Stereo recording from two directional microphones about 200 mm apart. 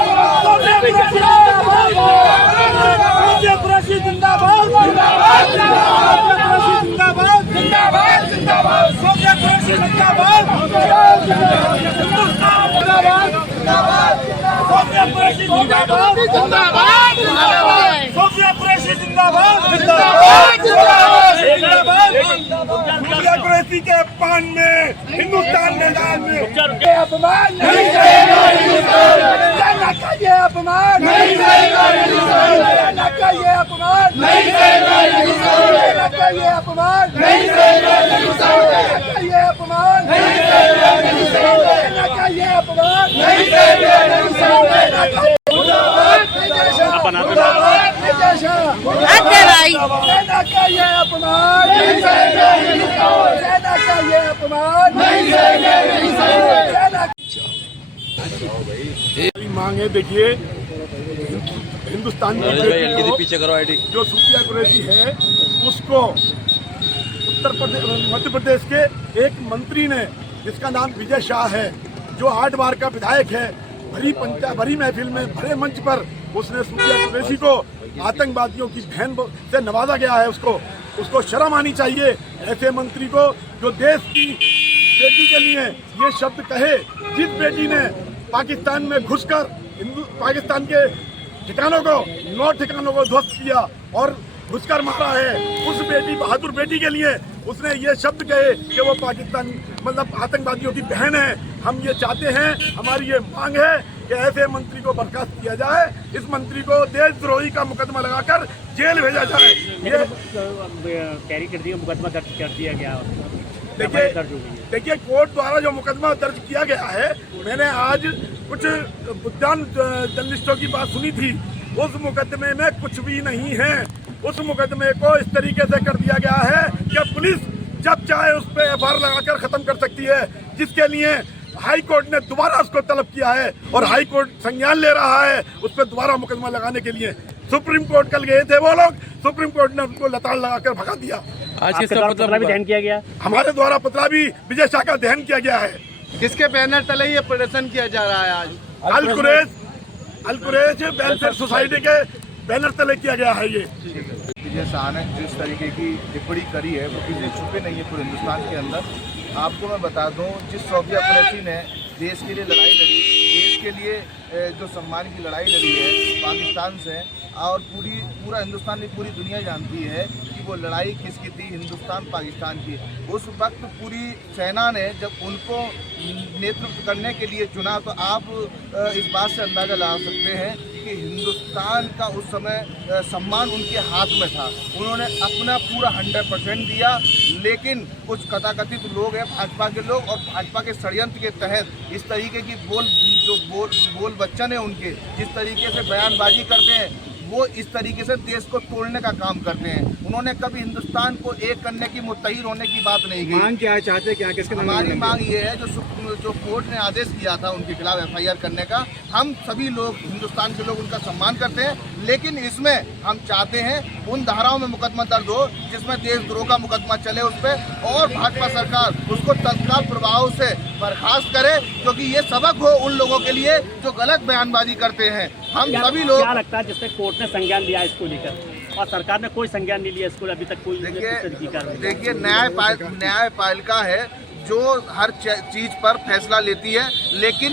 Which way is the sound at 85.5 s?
20° right (ahead or behind).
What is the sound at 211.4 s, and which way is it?
Speech, 5° left (ahead or behind).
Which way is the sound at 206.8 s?
5° right (ahead or behind).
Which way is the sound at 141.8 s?
55° left (ahead or behind).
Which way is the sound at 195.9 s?
10° right (ahead or behind).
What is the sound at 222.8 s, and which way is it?
Speech, 15° right (ahead or behind).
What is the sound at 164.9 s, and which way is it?
Speech, 15° right (ahead or behind).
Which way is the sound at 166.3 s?
10° right (ahead or behind).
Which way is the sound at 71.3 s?
20° right (ahead or behind).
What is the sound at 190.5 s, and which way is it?
Speech, 10° right (ahead or behind).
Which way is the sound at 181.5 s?
15° right (ahead or behind).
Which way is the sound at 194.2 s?
15° right (ahead or behind).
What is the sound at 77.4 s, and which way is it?
Speech, 20° right (ahead or behind).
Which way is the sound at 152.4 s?
5° left (ahead or behind).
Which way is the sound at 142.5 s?
Centre (ahead or behind).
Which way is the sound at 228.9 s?
10° left (ahead or behind).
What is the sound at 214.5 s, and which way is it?
Speech, 15° right (ahead or behind).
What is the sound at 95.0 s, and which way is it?
Music, 10° right (ahead or behind).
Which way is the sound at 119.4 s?
5° left (ahead or behind).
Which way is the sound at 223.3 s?
5° left (ahead or behind).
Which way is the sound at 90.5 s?
15° right (ahead or behind).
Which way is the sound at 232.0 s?
5° left (ahead or behind).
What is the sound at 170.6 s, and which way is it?
Speech, 10° right (ahead or behind).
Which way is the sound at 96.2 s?
Centre (ahead or behind).